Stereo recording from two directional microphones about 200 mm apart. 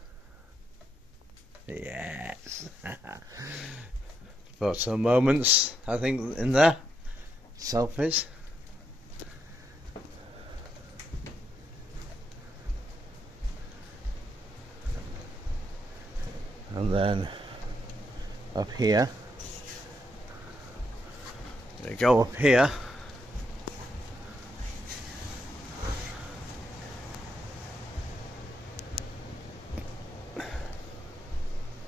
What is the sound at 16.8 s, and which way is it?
Speech, 30° right (ahead or behind).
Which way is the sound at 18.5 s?
20° right (ahead or behind).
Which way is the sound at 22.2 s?
5° right (ahead or behind).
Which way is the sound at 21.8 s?
5° left (ahead or behind).